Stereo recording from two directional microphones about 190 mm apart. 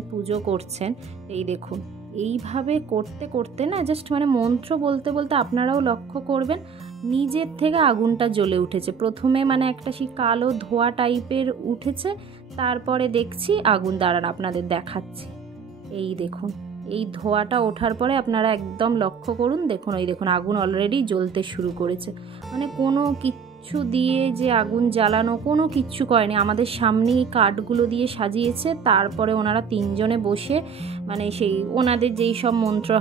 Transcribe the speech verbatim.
পুজো করছেন। এই দেখুন এইভাবে করতে করতে না জাস্ট মানে মন্ত্র বলতে বলতে আপনারাও লক্ষ্য করবেন নিজের থেকে আগুনটা জ্বলে উঠেছে। প্রথমে মানে একটা সেই কালো ধোয়া টাইপের উঠেছে, তারপরে দেখছি আগুন। দাঁড়ান আপনাদের দেখাচ্ছি। এই দেখুন এই ধোঁয়াটা ওঠার পরে আপনারা একদম লক্ষ্য করুন, দেখুন ওই দেখুন আগুন অলরেডি জ্বলতে শুরু করেছে। মানে কোনো কিচ্ছু দিয়ে যে আগুন জ্বালানো কোনো কিচ্ছু করেনি, আমাদের সামনেই কাঠগুলো দিয়ে সাজিয়েছে। তারপরে ওনারা তিনজনে বসে মানে সেই ওনাদের যেই সব মন্ত্র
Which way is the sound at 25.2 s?
20° right (ahead or behind).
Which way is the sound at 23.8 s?
30° right (ahead or behind).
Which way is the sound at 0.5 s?
35° right (ahead or behind).